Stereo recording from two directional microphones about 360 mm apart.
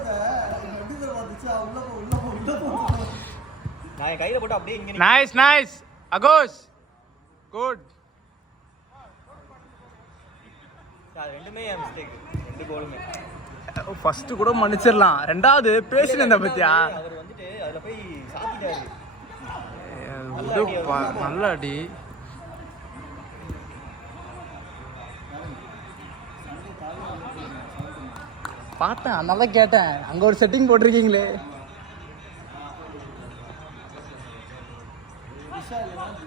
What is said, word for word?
நான் கையில போட்டு அப்படியே இங்க நைஸ் நைஸ் அகோஸ் குட் சார் ரெண்டுமே என் மிஸ்டேக் ரெண்டு கோலுமே ஃபர்ஸ்ட் கூட மன்னிச்சிரலாம் ரெண்டாவது பேசினேன் பத்தியா அவர் வந்துட்டு அதுல போய் சாத்திட்டாரு நல்ல அடி பார்த்தேன் அதனால கேட்டேன் அங்க ஒரு செட்டிங் போட்டிருக்கீங்களே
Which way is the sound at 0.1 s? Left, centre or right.
Centre.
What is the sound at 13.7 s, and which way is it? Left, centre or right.
A man's voice, centre.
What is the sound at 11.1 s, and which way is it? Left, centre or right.
A man's voice, centre.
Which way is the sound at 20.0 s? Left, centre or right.
Centre.